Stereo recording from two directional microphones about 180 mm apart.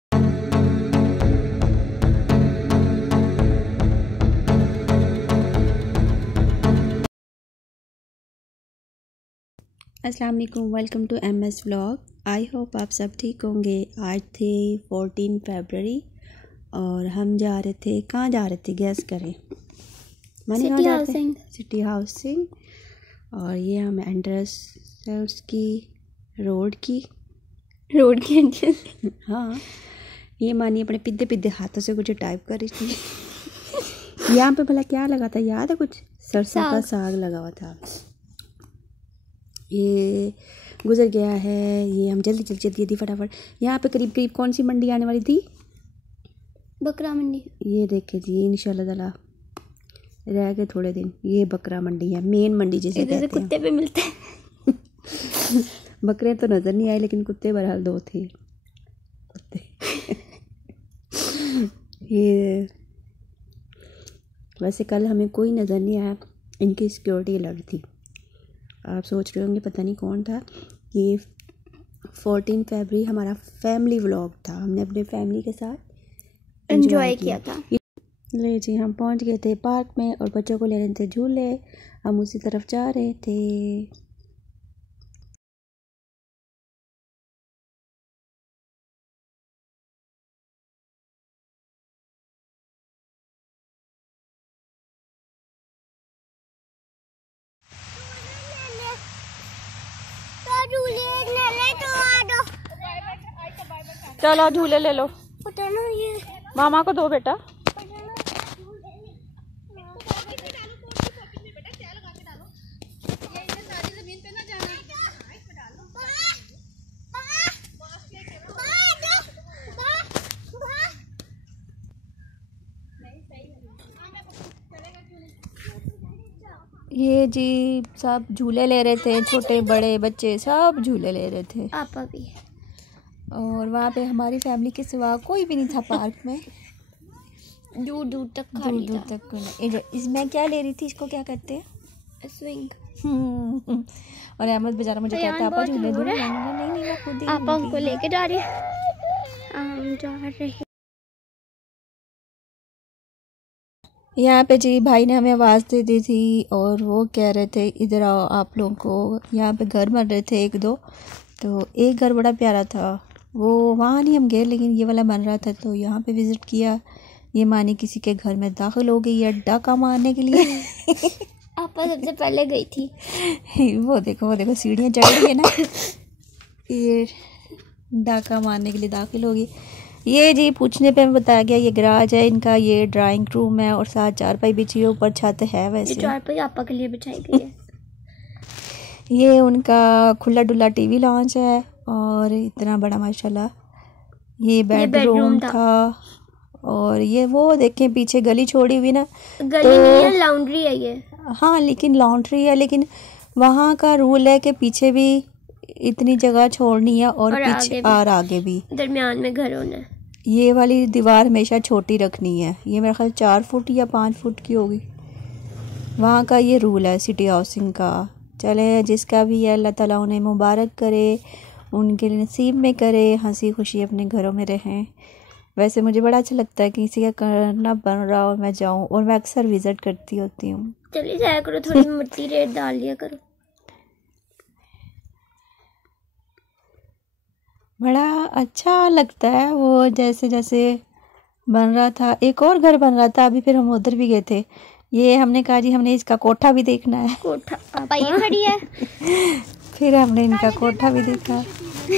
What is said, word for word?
अस्सलाम वालेकुम, welcome to M S vlog. I hope आप सब ठीक होंगे। आज थे फोर्टीन फरवरी और हम जा रहे थे, कहाँ जा रहे थे गैस करें? City housing. City housing. और ये हम एंट्रेंस की रोड की रोड की एंट्रेंस हाँ, ये मानी अपने पिद्दे पिद्दे हाथों से कुछ टाइप कर रही थी। यहाँ पे भला क्या लगा था याद है? कुछ सरसों का साग लगा हुआ था। ये गुजर गया है। ये हम जल्दी जल्दी जल्दी जल्दी फटाफट। यहाँ पे करीब करीब कौन सी मंडी आने वाली थी? बकरा मंडी। ये देखे जी, इंशाल्लाह ताला रह गए थोड़े दिन। ये बकरा मंडी है, मेन मंडी जिसे कहते हैं। कुत्ते भी मिलते हैं। बकरे तो नज़र नहीं आए लेकिन कुत्ते बहरहाल दो थे कुत्ते। ये वैसे कल हमें कोई नज़र नहीं आया, इनकी सिक्योरिटी अलर्ट थी। आप सोच रहे होंगे पता नहीं कौन था। ये फोर्टीन फरवरी हमारा फैमिली व्लॉग था। हमने अपने फैमिली के साथ एंजॉय किया था। ले जी, हम पहुंच गए थे पार्क में और बच्चों को ले रहे थे झूले। हम उसी तरफ जा रहे थे। चलो झूले ले लो। मामा को दो बेटा। ये जी सब झूले ले रहे थे, छोटे बड़े बच्चे सब झूले ले रहे थे। पापा भी। और वहाँ पे हमारी फैमिली के सिवा कोई भी नहीं था पार्क में। दूर दूर तक खाली दूर दूर तक कोई। इसमें क्या ले रही थी? इसको क्या कहते हैं? स्विंग। और अहमद बेचारा मुझे कहता है आपा झूले दो। नहीं नहीं मैं खुद ही आपा उनको लेके जा रही है। हम जा रहे हैं। यहाँ पे जी भाई ने हमें आवाज़ दे दी थी और वो कह रहे थे इधर आओ आप लोगों को। यहाँ पे घर बन रहे थे एक दो, तो एक घर बड़ा प्यारा था, वो वहाँ नहीं हम गए लेकिन ये वाला बन रहा था तो यहाँ पे विज़िट किया। ये मानी किसी के घर में दाखिल हो गई है डाका मारने के लिए। आपा सबसे पहले गई थी। वो देखो वो देखो सीढ़ियाँ चढ़ रही है ना, ये डाका मारने के लिए दाखिल होगी। ये जी पूछने पे हमें बताया गया ये गराज है इनका, ये ड्राइंग रूम है और साथ चारपाई बिछी है, ऊपर छत है। वैसे चारपाई आपा के लिए बिछाई गई है। ये उनका खुला डुला टीवी लॉन्च है और इतना बड़ा माशाल्लाह। ये बेडरूम था।, था और ये वो देखें पीछे गली छोड़ी हुई ना, गली तो, नहीं है लॉन्ड्री है ये। हाँ लेकिन लॉन्ड्री है, लेकिन वहाँ का रूल है कि पीछे भी इतनी जगह छोड़नी है और, और पीछे आगे और आगे भी दरमियान में घर होना है। ये वाली दीवार हमेशा छोटी रखनी है। ये मेरा ख्याल चार फुट या पाँच फुट की होगी। वहाँ का ये रूल है सिटी हाउसिंग का। चले जिसका भी है अल्लाह ताला उन्हें मुबारक करे, उनके नसीब में करे, हंसी खुशी अपने घरों में रहें। वैसे मुझे बड़ा अच्छा लगता है कि किसी का करना बन रहा और मैं जाऊँ, और मैं अक्सर विज़िट करती होती हूँ। चलिए जाया करो, थोड़ी मिट्टी रेत डाल लिया करो। बड़ा अच्छा लगता है वो जैसे जैसे बन रहा था। एक और घर बन रहा था अभी, फिर हम उधर भी गए थे। ये हमने कहा जी हमने इसका कोठा भी देखना है। कोठा पापा ये खड़ी है। फिर हमने इनका कोठा भी देखा।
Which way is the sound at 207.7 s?
50° left (ahead or behind).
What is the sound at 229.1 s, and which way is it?
A woman's voice, 45° left (ahead or behind).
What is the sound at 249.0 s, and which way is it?
A woman's voice, 50° left (ahead or behind).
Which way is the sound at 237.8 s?
40° left (ahead or behind).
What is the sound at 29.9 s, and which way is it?
A woman's voice, 25° left (ahead or behind).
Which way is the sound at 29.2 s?
20° left (ahead or behind).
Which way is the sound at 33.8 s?
5° left (ahead or behind).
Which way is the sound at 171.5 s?
25° left (ahead or behind).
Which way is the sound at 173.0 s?
40° left (ahead or behind).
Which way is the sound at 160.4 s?
50° left (ahead or behind).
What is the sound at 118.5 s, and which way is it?
Children playing, 25° right (ahead or behind).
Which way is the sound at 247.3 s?
10° left (ahead or behind).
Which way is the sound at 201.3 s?
45° left (ahead or behind).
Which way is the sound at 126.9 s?
50° left (ahead or behind).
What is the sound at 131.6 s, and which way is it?
A woman's voice, 10° left (ahead or behind).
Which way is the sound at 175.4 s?
5° left (ahead or behind).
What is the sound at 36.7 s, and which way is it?
Speech, 15° left (ahead or behind).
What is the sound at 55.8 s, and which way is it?
Speech, 20° left (ahead or behind).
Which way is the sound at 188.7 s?
50° left (ahead or behind).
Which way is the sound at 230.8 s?
10° left (ahead or behind).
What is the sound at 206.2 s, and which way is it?
Speech, 45° left (ahead or behind).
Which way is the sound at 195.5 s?
50° left (ahead or behind).